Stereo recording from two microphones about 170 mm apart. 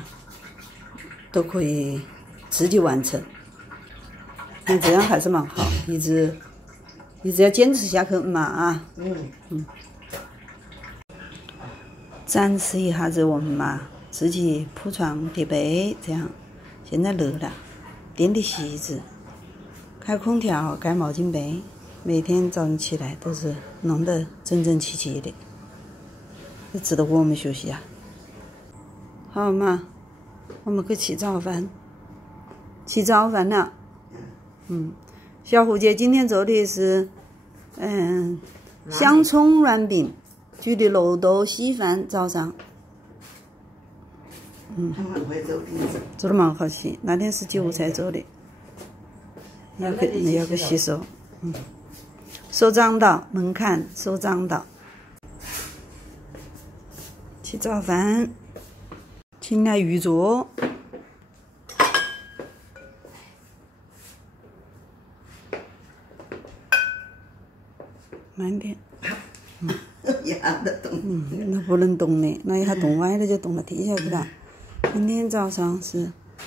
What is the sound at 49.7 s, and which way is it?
A woman's voice, 15° right (ahead or behind).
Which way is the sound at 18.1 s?
35° right (ahead or behind).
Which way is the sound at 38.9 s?
20° right (ahead or behind).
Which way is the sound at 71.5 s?
15° right (ahead or behind).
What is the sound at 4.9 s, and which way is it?
A woman's voice, 10° right (ahead or behind).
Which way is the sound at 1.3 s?
5° right (ahead or behind).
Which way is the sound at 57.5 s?
5° right (ahead or behind).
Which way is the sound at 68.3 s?
15° right (ahead or behind).